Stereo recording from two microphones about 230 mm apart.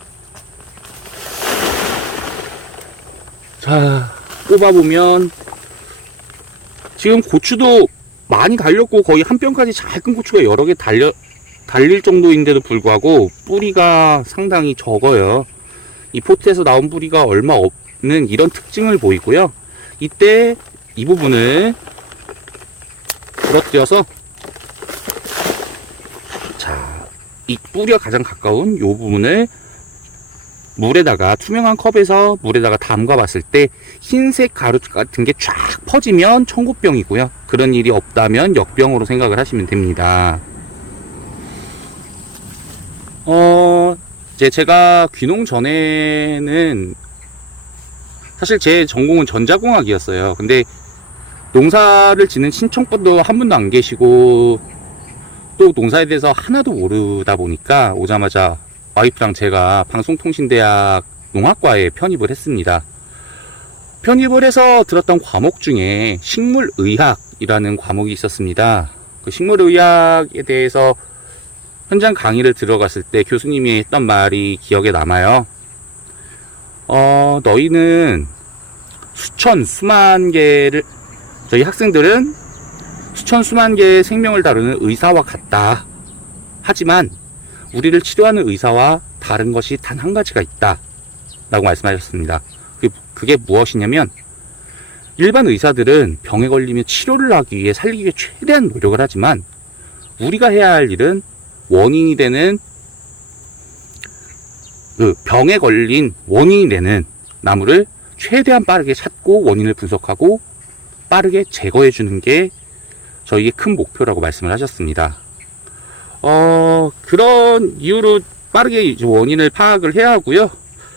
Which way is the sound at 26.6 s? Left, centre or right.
Right.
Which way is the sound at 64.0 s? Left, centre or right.
Right.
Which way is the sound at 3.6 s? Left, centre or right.
Right.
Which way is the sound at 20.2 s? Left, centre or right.
Right.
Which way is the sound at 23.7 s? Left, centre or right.
Right.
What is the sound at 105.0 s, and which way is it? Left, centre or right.
Speech, right.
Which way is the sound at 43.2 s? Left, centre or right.
Right.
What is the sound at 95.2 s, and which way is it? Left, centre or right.
Speech, right.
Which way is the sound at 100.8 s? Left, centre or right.
Right.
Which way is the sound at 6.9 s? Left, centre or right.
Right.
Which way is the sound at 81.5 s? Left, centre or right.
Right.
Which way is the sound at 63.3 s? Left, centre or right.
Right.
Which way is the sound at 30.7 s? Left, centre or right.
Right.